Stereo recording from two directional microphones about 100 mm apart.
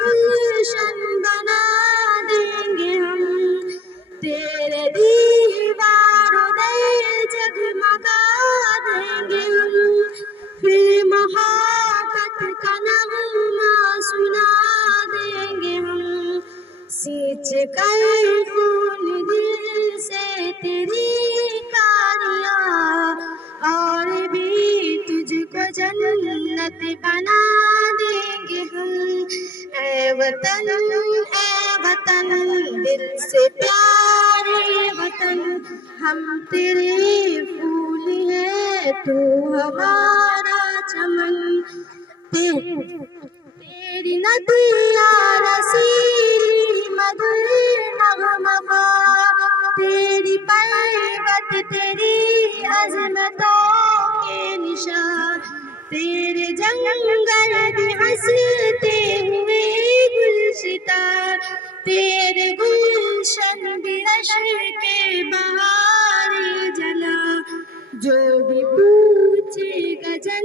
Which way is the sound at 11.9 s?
20° right (ahead or behind).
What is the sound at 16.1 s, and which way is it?
Music, 70° right (ahead or behind).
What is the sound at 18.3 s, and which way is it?
Music, 20° right (ahead or behind).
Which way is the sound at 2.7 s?
65° right (ahead or behind).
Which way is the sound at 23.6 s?
20° right (ahead or behind).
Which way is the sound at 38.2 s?
50° right (ahead or behind).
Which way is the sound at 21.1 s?
90° right.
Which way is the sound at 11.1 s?
70° right (ahead or behind).